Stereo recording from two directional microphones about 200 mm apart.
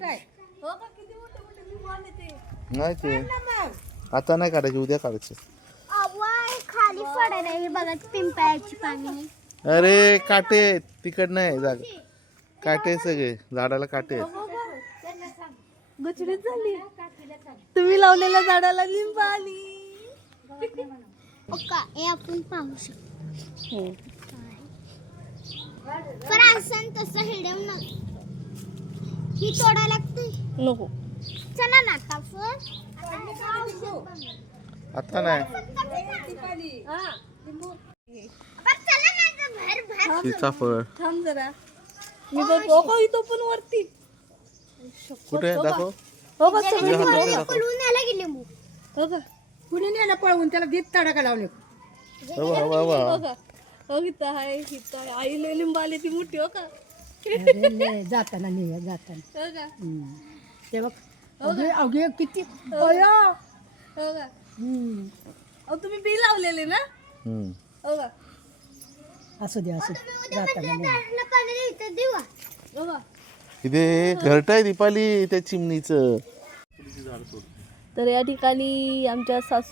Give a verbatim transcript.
नाही ते आता नाही काढायची, उद्या काढायचे. खाली पडायला बघा पिंपळाची पाणी. अरे काटे तिकड नाही जागा, काटे सगळे झाडाला काटे. झाली तुम्ही लावलेल्या झाडाला लिंब आली. आपण पाहू शकतो तसं हेडम ना ही तोडा लागते नको. चला ना आता नाही सीताफळ थांब जरा मी बघ इथं पण वरती कुठे दाखव. हो बघ पळून न्यायला गेले लिंबू. हो का कुणी न्यायला पळवून त्याला गीत तडाखा लावले. हो वा वा हो गीता आहे गीता आहे. आई लय लिंब आली ती मोठी. हो का जाताना नाही जाताना. हो का ते बघ अगे अगे किती. हो का हम्म तुम्ही बी लावलेले ना. हो का असू दे असू दे जाताना नाही. इथे घरट आहे दीपाली त्या चिमणीचं. तर या ठिकाणी आमच्या सासू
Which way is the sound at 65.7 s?
60° right (ahead or behind).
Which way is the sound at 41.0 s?
60° right (ahead or behind).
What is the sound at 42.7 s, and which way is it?
Speech, 25° right (ahead or behind).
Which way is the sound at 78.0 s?
20° right (ahead or behind).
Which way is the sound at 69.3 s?
45° right (ahead or behind).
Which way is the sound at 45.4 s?
5° left (ahead or behind).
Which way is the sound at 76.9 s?
45° left (ahead or behind).